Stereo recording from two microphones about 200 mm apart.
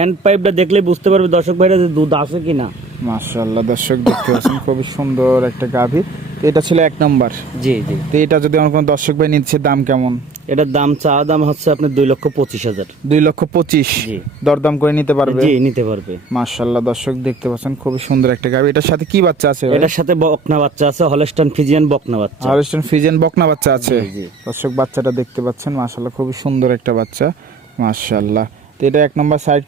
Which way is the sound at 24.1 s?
15° right (ahead or behind).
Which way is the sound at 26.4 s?
35° right (ahead or behind).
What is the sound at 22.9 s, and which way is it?
Speech, 40° right (ahead or behind).